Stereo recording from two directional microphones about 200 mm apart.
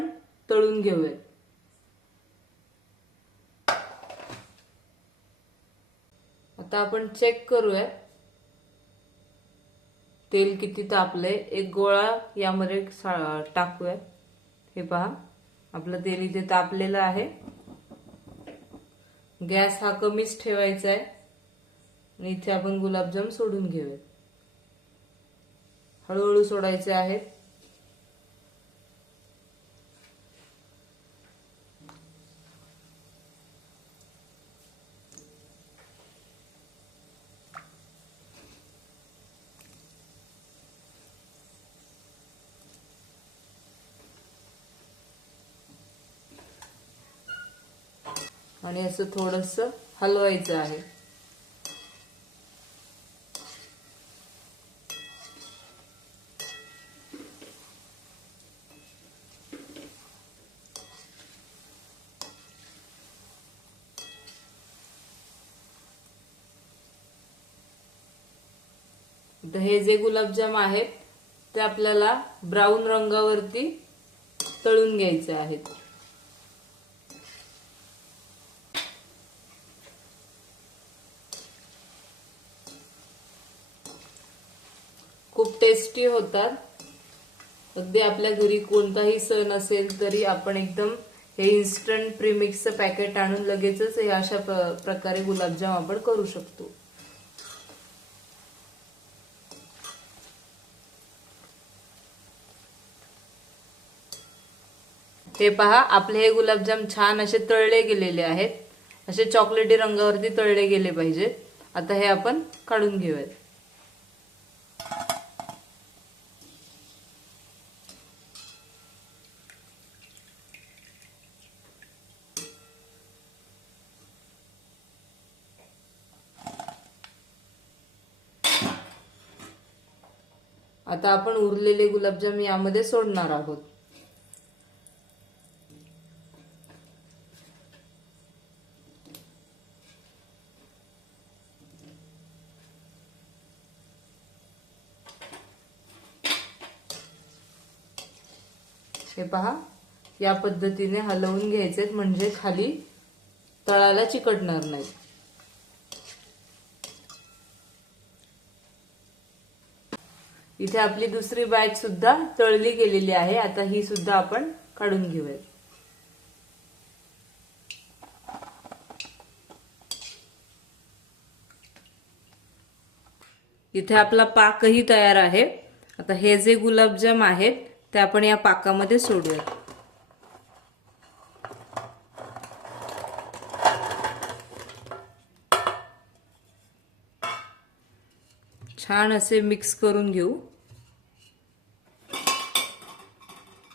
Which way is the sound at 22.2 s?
25° left (ahead or behind).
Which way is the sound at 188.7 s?
55° left (ahead or behind).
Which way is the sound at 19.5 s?
25° left (ahead or behind).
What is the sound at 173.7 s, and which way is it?
A woman's voice, 55° left (ahead or behind).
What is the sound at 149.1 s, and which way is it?
Stir, 15° left (ahead or behind).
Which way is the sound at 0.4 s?
20° left (ahead or behind).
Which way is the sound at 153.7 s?
25° left (ahead or behind).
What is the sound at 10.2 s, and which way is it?
Speech, 25° left (ahead or behind).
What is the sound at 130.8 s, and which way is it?
Speech, 25° left (ahead or behind).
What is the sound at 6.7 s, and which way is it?
Speech, 25° left (ahead or behind).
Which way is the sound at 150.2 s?
15° left (ahead or behind).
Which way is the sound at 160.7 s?
15° left (ahead or behind).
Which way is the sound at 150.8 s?
15° left (ahead or behind).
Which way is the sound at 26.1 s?
15° left (ahead or behind).